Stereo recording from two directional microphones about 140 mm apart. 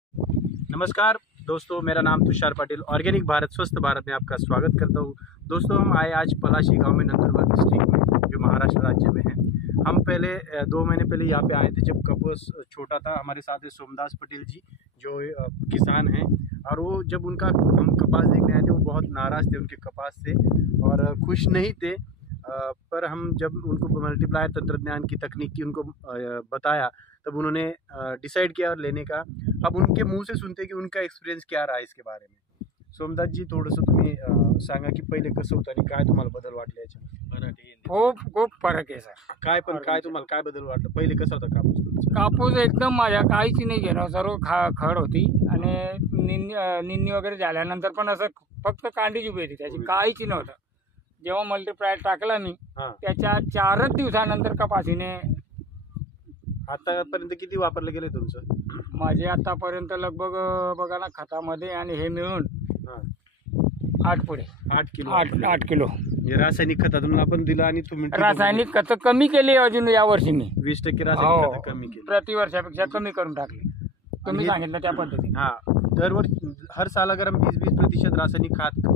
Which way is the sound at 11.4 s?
40° left (ahead or behind).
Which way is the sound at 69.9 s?
35° right (ahead or behind).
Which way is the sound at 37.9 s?
5° right (ahead or behind).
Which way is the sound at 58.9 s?
20° right (ahead or behind).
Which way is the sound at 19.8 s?
Centre (ahead or behind).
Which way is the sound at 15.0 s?
70° left (ahead or behind).